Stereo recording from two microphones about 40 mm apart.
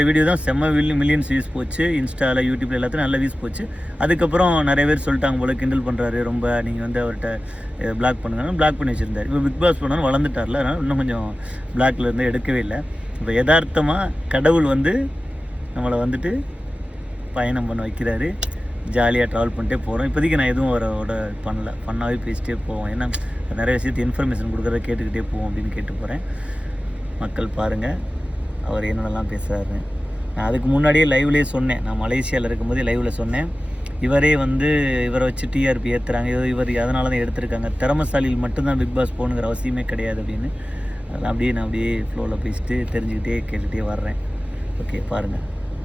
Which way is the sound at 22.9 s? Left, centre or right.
Right.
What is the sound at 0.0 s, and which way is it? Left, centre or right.
Speech, right.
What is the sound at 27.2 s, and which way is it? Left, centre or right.
Speech, right.